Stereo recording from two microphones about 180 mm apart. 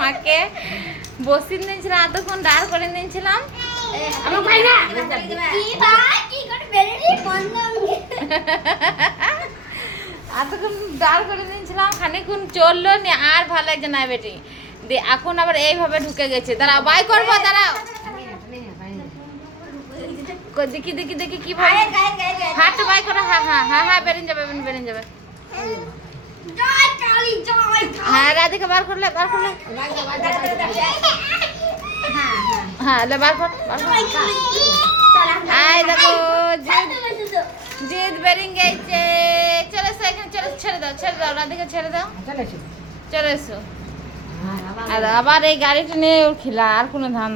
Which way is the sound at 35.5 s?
10° right (ahead or behind).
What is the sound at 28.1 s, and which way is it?
A woman's voice, 5° left (ahead or behind).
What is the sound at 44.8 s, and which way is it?
A woman's voice, 5° right (ahead or behind).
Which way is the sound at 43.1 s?
5° right (ahead or behind).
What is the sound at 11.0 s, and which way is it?
A woman's voice, 15° right (ahead or behind).